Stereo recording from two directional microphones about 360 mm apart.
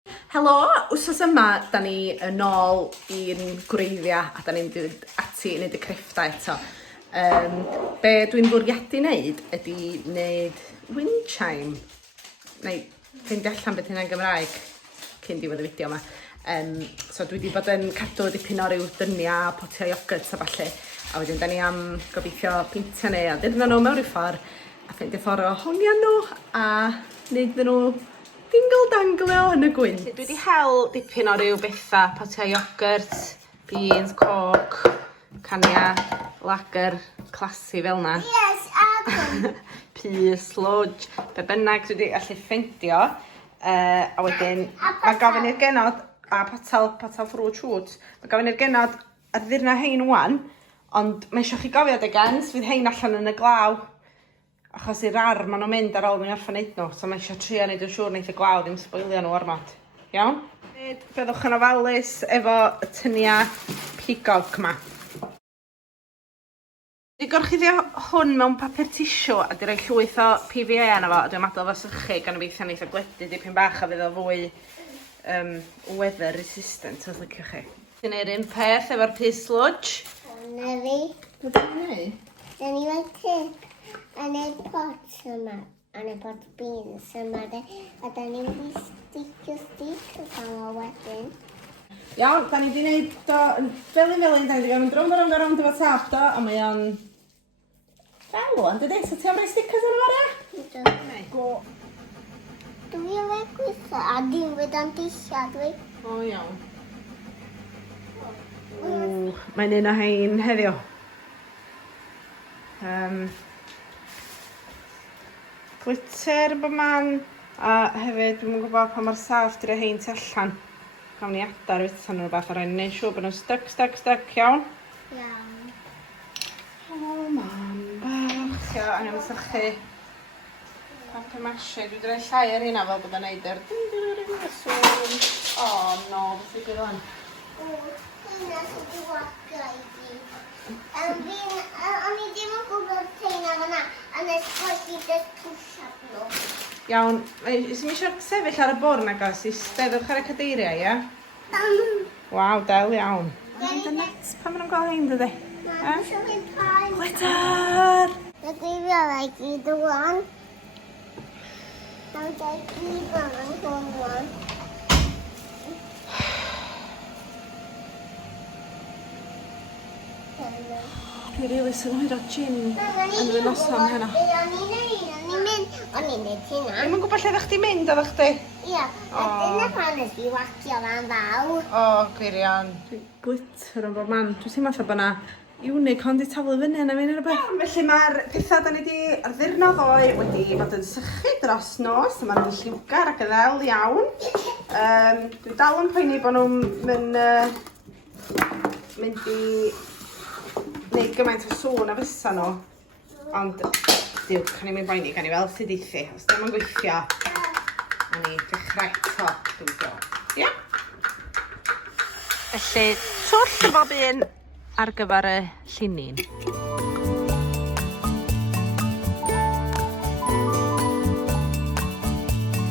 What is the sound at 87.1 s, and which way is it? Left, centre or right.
Speech, centre.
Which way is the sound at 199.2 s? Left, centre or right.
Centre.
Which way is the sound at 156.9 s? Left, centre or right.
Centre.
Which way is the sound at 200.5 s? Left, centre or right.
Centre.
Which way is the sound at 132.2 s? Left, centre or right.
Centre.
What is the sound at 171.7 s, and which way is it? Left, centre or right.
A woman's voice, centre.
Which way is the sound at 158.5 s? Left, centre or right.
Centre.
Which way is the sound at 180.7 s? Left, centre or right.
Centre.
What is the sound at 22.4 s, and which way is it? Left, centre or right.
A woman's voice, centre.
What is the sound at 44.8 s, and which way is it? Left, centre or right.
A woman's voice, centre.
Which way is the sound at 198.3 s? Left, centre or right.
Centre.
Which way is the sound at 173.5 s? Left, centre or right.
Centre.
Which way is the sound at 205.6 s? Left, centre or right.
Left.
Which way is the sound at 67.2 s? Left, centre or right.
Centre.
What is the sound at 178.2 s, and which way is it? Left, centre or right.
A child's voice, centre.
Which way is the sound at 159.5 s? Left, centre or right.
Centre.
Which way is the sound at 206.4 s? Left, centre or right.
Centre.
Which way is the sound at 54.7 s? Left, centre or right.
Centre.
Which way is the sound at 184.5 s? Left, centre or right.
Centre.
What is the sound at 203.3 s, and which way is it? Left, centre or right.
Speech, centre.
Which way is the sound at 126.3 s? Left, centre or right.
Centre.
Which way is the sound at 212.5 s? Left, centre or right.
Centre.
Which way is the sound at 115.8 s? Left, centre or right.
Centre.